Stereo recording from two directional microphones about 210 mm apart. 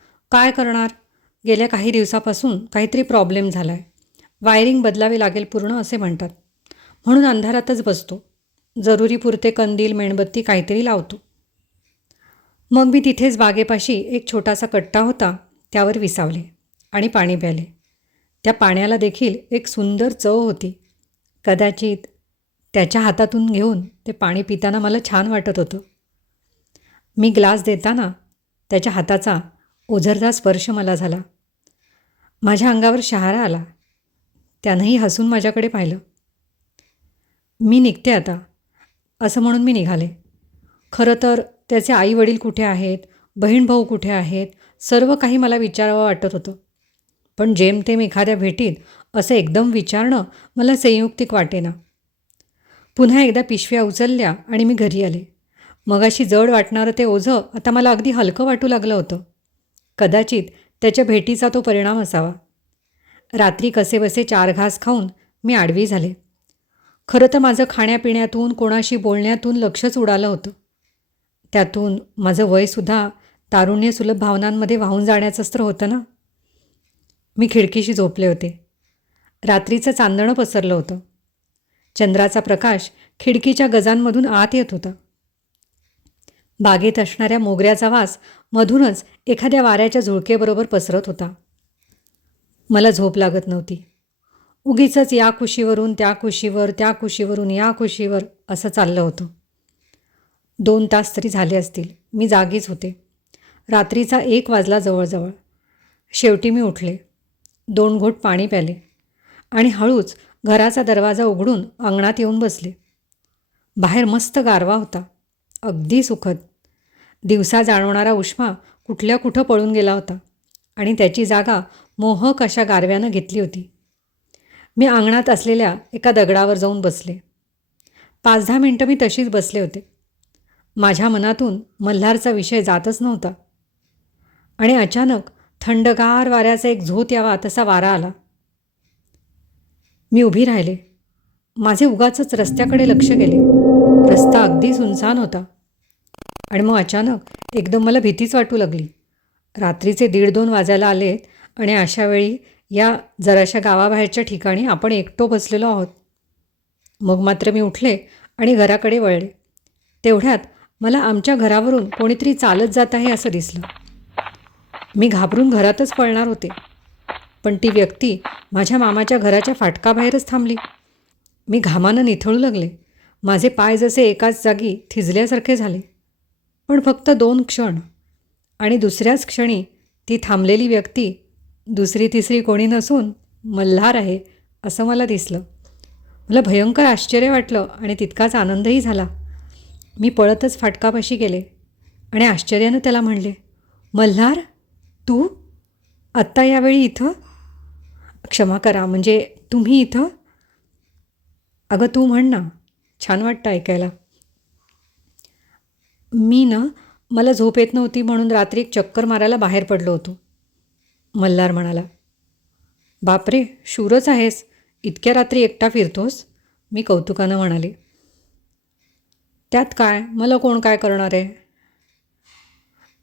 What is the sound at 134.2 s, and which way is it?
A woman's voice, 30° left (ahead or behind).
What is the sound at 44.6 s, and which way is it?
A woman's voice, 30° left (ahead or behind).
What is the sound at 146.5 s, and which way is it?
A woman's voice, 30° left (ahead or behind).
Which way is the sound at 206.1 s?
25° left (ahead or behind).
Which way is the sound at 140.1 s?
30° left (ahead or behind).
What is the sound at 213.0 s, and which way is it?
Speech, 30° left (ahead or behind).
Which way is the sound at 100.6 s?
30° left (ahead or behind).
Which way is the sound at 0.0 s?
30° left (ahead or behind).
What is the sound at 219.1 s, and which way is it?
Speech, 30° left (ahead or behind).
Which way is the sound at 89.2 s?
30° left (ahead or behind).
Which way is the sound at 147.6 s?
30° left (ahead or behind).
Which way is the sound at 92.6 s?
30° left (ahead or behind).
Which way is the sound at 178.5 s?
30° left (ahead or behind).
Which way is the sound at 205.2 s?
30° left (ahead or behind).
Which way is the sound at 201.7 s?
30° left (ahead or behind).